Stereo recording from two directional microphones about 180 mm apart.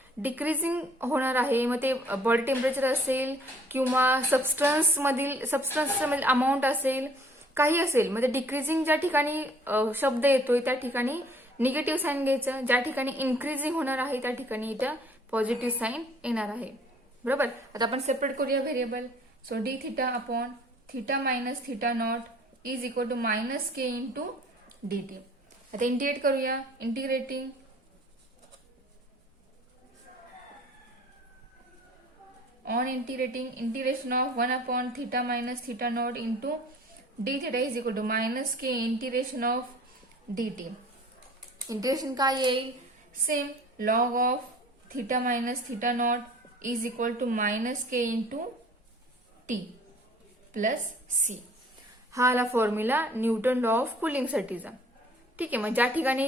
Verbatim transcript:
Decreasing होणार आहे. मग ते बॉडी टेम्परेचर असेल किंवा सबस्टन्स मधील सबस्टन्स मधील अमाऊंट असेल, काही असेल. म्हणजे डिक्रीजिंग ज्या ठिकाणी शब्द येतोय त्या ठिकाणी निगेटिव्ह साईन घ्यायचं, ज्या ठिकाणी इन्क्रीजिंग होणार आहे त्या ठिकाणी इथं पॉझिटिव्ह साईन येणार आहे. बरोबर. आता आपण सेपरेट करूया variable. So D theta upon theta minus theta not is equal to minus K into D T. आता इंटिग्रेट करूया. Integrating on integrating integration of one upon theta minus theta not into D theta is equal to minus K integration of D T. Integration काय येईल? Same log of theta minus theta not is equal to minus K into T plus C. हा आला formula Newton law of cooling साठीचा. ठीक आहे. मग ज्या ठिकाणी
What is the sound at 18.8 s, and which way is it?
A woman's voice, 55° right (ahead or behind).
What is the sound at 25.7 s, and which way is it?
A woman's voice, 45° right (ahead or behind).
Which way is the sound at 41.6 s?
20° right (ahead or behind).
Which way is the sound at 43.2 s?
50° right (ahead or behind).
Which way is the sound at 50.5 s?
45° right (ahead or behind).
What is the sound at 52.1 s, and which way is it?
A woman's voice, 15° right (ahead or behind).